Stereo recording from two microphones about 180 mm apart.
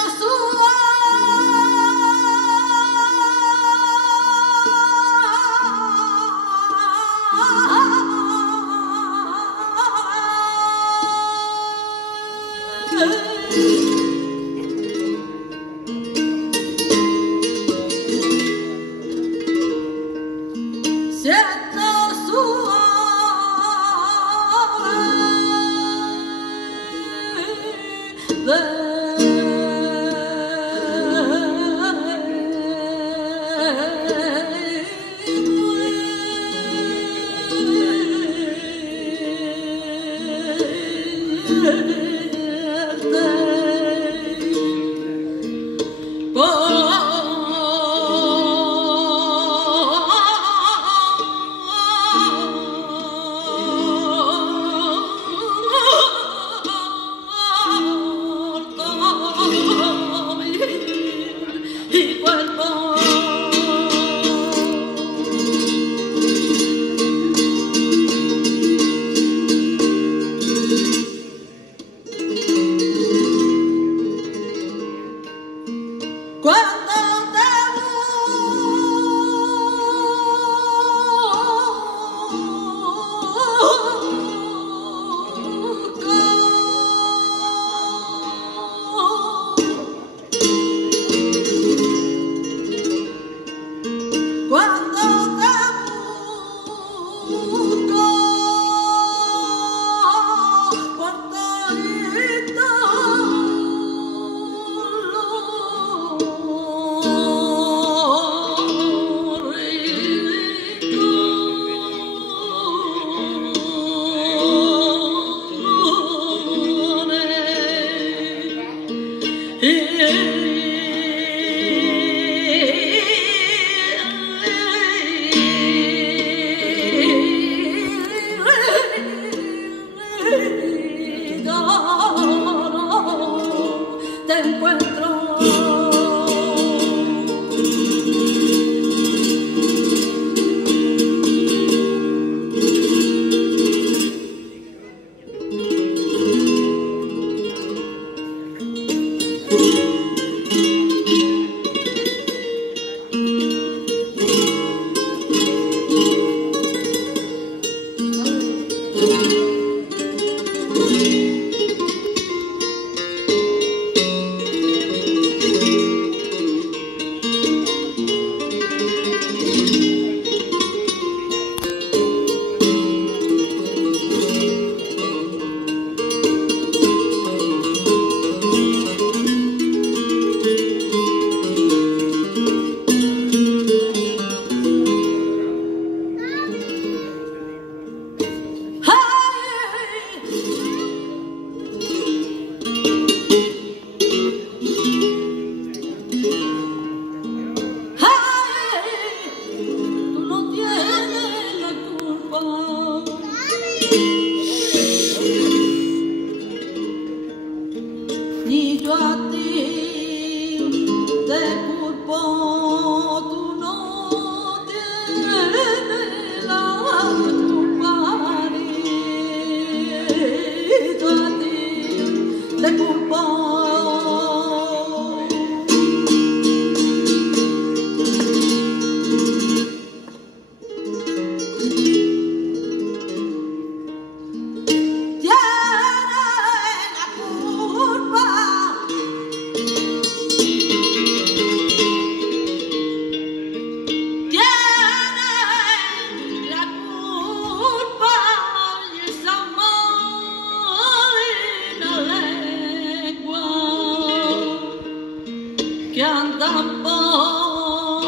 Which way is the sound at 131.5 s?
25° right (ahead or behind).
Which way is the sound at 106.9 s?
20° right (ahead or behind).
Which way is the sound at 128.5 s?
30° right (ahead or behind).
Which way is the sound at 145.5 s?
30° right (ahead or behind).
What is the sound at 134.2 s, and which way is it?
Music, 25° right (ahead or behind).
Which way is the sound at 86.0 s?
20° right (ahead or behind).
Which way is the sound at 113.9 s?
35° right (ahead or behind).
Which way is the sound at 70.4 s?
25° right (ahead or behind).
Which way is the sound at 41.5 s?
25° right (ahead or behind).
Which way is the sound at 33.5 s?
25° right (ahead or behind).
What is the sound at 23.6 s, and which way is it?
Music, 20° right (ahead or behind).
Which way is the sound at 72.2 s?
20° right (ahead or behind).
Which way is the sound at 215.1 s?
20° right (ahead or behind).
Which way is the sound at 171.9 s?
25° right (ahead or behind).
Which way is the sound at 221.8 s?
20° right (ahead or behind).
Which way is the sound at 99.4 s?
20° right (ahead or behind).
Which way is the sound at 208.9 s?
25° right (ahead or behind).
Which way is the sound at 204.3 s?
20° right (ahead or behind).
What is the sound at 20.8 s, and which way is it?
Music, 25° right (ahead or behind).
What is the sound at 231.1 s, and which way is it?
Music, 20° right (ahead or behind).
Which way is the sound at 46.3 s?
30° right (ahead or behind).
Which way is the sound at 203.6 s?
30° right (ahead or behind).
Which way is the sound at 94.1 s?
20° right (ahead or behind).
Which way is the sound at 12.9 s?
20° right (ahead or behind).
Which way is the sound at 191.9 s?
25° right (ahead or behind).